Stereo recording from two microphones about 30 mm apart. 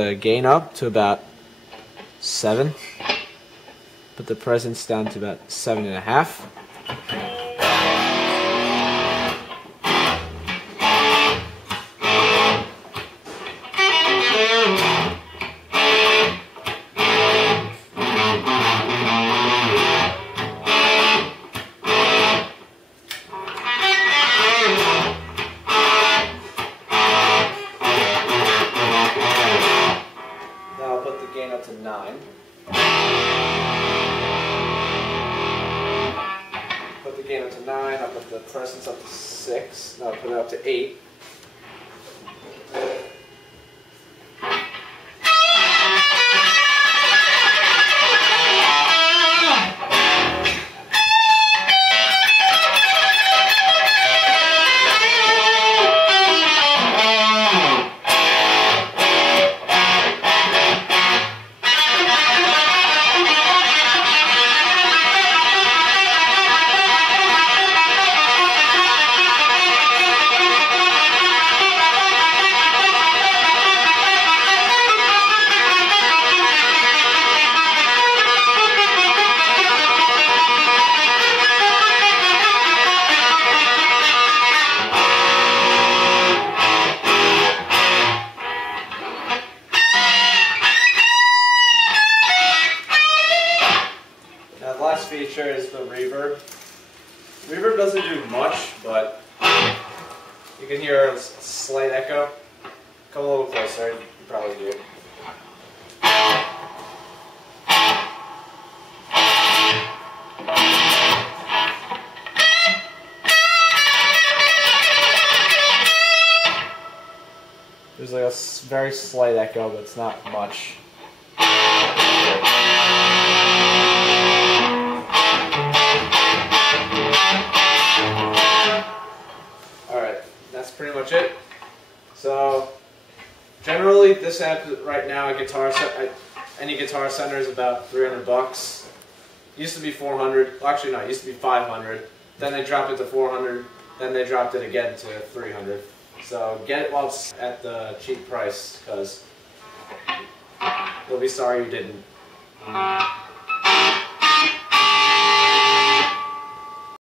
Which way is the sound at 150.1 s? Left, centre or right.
Centre.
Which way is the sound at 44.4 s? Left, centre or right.
Centre.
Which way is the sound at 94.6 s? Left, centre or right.
Centre.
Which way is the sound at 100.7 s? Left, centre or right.
Centre.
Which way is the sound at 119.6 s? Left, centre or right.
Centre.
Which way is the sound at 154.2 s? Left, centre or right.
Centre.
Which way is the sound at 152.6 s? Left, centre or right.
Centre.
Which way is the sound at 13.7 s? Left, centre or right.
Centre.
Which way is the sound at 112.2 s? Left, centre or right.
Centre.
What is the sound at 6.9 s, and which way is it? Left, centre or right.
Music, centre.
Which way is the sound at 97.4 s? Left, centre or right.
Centre.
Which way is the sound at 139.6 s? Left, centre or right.
Centre.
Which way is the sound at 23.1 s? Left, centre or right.
Centre.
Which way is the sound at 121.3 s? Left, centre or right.
Centre.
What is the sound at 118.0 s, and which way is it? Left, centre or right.
Speech, left.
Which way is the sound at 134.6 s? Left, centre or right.
Centre.